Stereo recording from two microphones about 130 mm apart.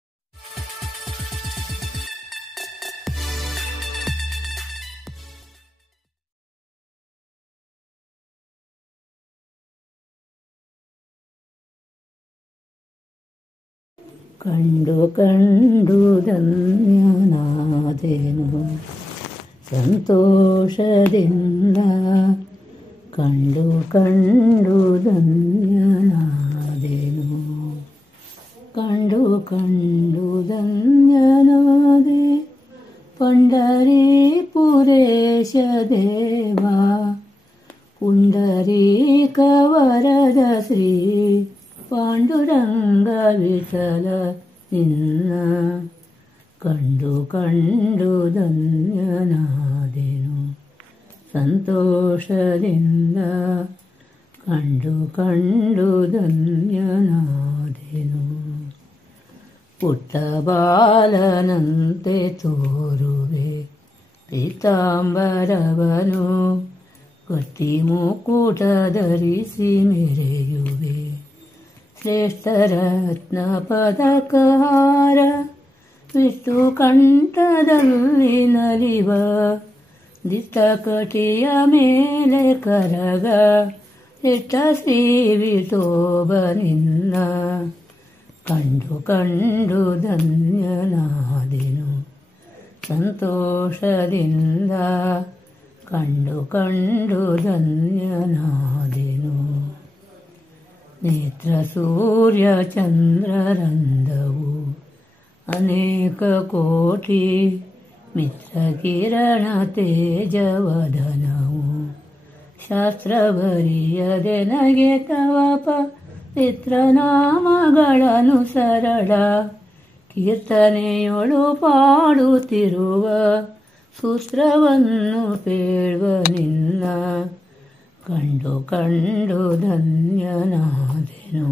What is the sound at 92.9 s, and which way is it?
Music, 15° left (ahead or behind).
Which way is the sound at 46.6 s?
15° left (ahead or behind).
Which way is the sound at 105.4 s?
15° left (ahead or behind).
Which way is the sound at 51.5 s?
10° left (ahead or behind).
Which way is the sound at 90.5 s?
20° left (ahead or behind).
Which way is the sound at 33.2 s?
30° left (ahead or behind).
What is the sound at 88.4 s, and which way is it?
Music, 20° left (ahead or behind).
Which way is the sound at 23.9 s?
20° left (ahead or behind).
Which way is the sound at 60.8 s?
40° left (ahead or behind).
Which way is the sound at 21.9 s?
30° left (ahead or behind).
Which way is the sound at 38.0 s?
30° left (ahead or behind).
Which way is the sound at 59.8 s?
20° left (ahead or behind).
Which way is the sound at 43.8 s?
20° left (ahead or behind).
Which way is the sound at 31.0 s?
30° left (ahead or behind).